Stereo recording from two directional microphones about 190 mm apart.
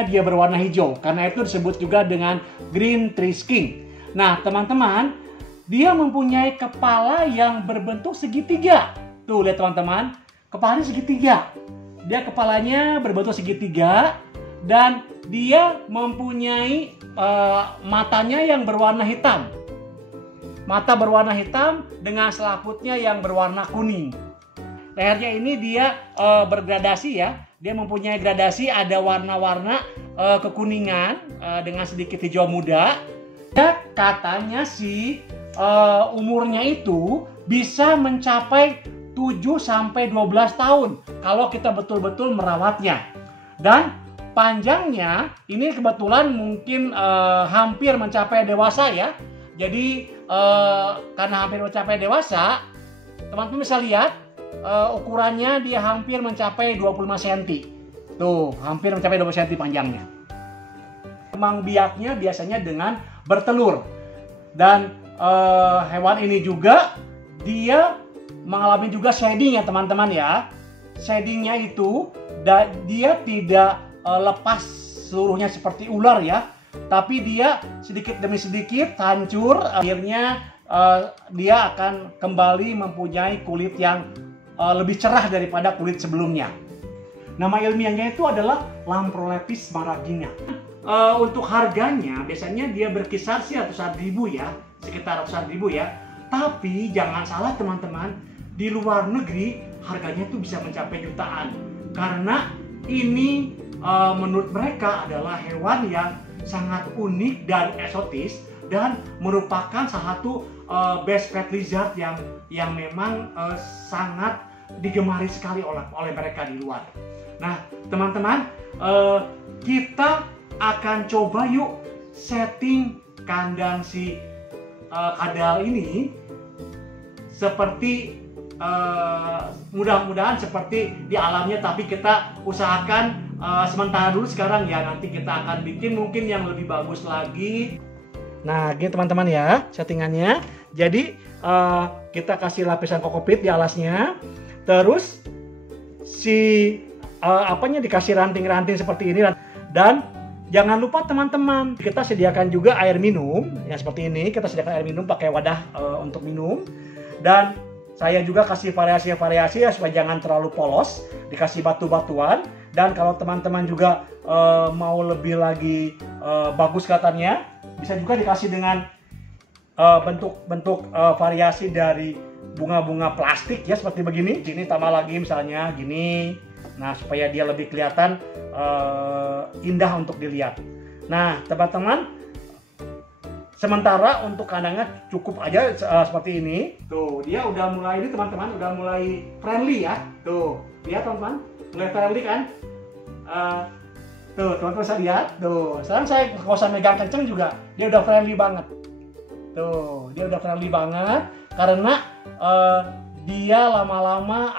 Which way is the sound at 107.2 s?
5° right (ahead or behind).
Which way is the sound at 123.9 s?
5° right (ahead or behind).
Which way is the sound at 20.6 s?
25° right (ahead or behind).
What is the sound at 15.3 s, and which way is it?
Speech, 25° right (ahead or behind).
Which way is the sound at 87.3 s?
5° right (ahead or behind).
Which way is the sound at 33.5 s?
25° right (ahead or behind).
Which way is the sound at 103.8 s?
5° right (ahead or behind).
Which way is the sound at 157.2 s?
15° right (ahead or behind).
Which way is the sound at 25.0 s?
45° right (ahead or behind).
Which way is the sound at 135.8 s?
10° right (ahead or behind).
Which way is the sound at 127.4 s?
10° right (ahead or behind).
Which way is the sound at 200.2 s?
25° right (ahead or behind).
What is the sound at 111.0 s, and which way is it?
A man's voice, 5° right (ahead or behind).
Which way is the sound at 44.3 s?
25° right (ahead or behind).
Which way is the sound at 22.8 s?
25° right (ahead or behind).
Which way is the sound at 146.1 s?
10° right (ahead or behind).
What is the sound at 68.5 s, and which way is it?
Speech, 25° right (ahead or behind).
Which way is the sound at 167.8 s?
20° left (ahead or behind).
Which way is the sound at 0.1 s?
25° right (ahead or behind).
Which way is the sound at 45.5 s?
20° right (ahead or behind).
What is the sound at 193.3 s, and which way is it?
Speech, 10° right (ahead or behind).